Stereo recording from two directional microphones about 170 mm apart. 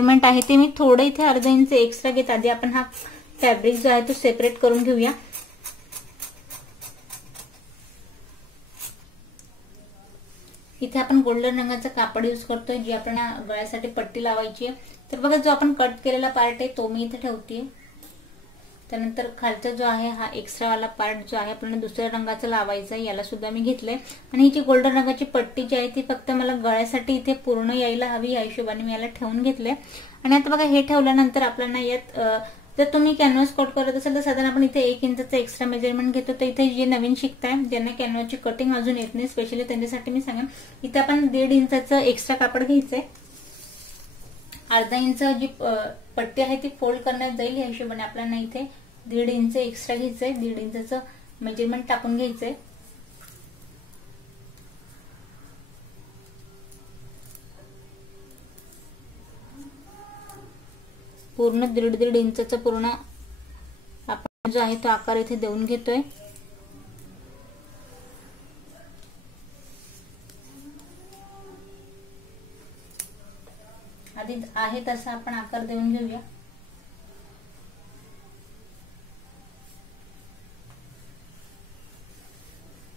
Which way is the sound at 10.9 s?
40° left (ahead or behind).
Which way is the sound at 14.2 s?
35° left (ahead or behind).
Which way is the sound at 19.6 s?
40° left (ahead or behind).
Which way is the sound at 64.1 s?
30° left (ahead or behind).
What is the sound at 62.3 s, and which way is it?
A woman's voice, 25° left (ahead or behind).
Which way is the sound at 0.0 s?
35° left (ahead or behind).